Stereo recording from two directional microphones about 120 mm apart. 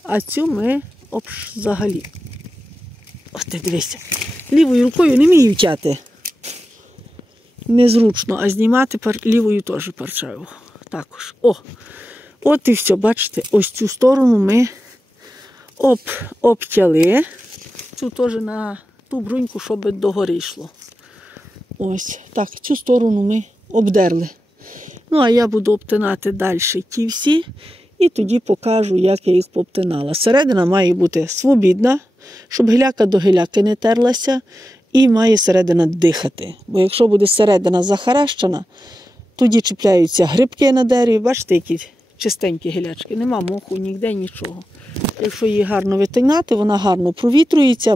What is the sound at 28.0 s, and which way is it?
Speech, 65° right (ahead or behind).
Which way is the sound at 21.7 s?
90° right.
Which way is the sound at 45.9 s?
25° right (ahead or behind).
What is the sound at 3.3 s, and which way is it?
Speech, 5° right (ahead or behind).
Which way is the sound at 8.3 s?
20° right (ahead or behind).